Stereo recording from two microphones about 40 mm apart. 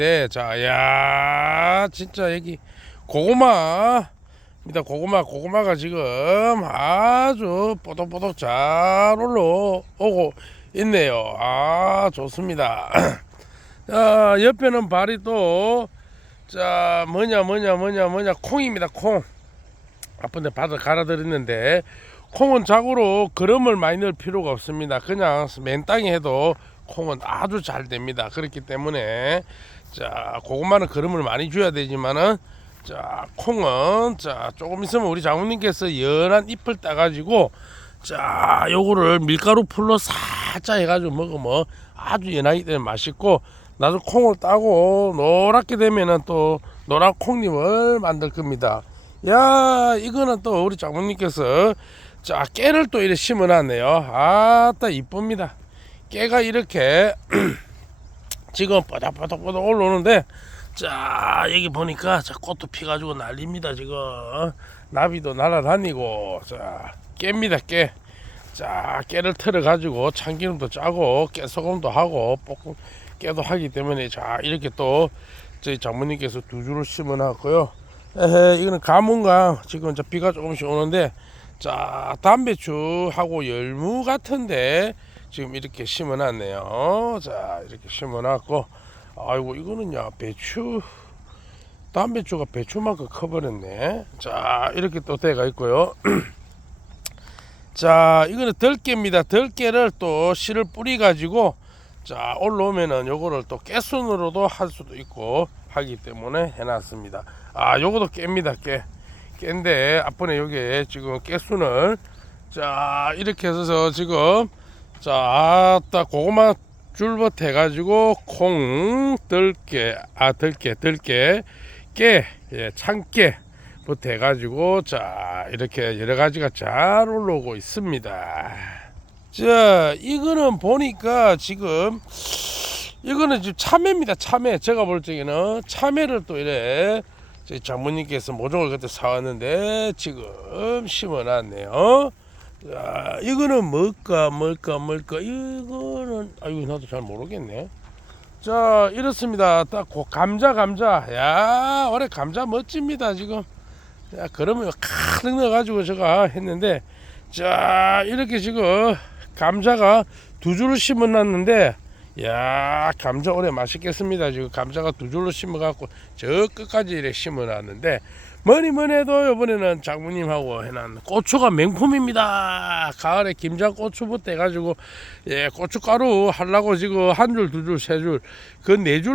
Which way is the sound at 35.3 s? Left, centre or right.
Centre.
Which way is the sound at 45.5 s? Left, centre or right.
Left.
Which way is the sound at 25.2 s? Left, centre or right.
Centre.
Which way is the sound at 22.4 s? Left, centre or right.
Left.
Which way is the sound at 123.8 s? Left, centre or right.
Left.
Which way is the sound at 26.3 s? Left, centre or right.
Centre.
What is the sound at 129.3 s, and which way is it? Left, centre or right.
Speech, centre.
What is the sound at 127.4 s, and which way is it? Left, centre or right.
Speech, left.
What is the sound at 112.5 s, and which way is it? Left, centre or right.
Speech, left.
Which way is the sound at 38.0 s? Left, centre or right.
Centre.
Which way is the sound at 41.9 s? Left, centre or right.
Centre.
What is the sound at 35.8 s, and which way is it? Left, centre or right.
Speech, centre.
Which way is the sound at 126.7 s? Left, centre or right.
Left.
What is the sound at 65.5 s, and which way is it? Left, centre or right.
Speech, left.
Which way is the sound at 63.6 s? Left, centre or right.
Left.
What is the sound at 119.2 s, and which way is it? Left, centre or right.
Speech, left.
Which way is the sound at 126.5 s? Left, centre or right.
Left.